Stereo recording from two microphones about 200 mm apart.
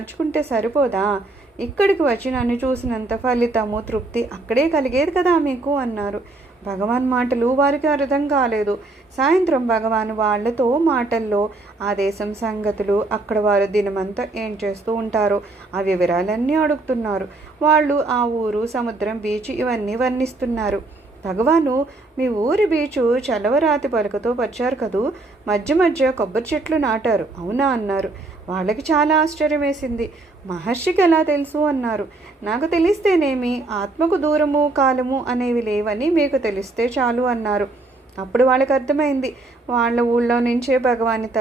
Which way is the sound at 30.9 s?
10° right (ahead or behind).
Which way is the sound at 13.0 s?
10° right (ahead or behind).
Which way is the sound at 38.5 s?
Centre (ahead or behind).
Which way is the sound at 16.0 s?
Centre (ahead or behind).